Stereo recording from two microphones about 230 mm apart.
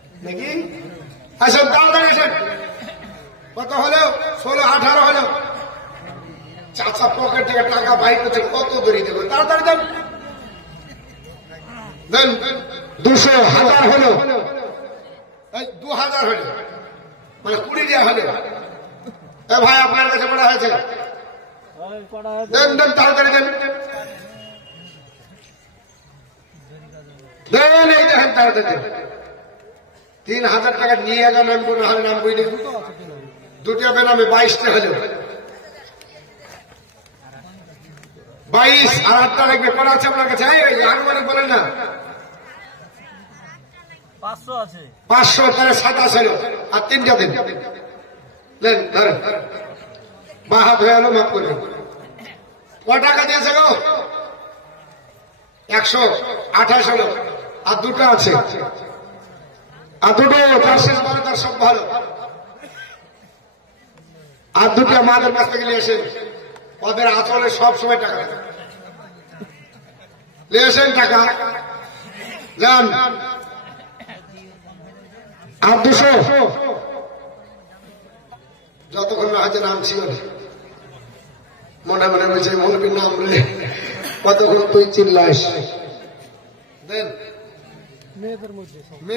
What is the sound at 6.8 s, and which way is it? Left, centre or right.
A man's voice, left.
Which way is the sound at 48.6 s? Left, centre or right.
Left.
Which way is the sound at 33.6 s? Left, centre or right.
Left.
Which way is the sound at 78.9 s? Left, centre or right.
Left.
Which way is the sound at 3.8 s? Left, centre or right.
Left.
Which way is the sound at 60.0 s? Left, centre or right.
Left.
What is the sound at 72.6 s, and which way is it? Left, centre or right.
A man's voice, left.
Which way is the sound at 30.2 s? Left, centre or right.
Left.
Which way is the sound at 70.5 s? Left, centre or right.
Left.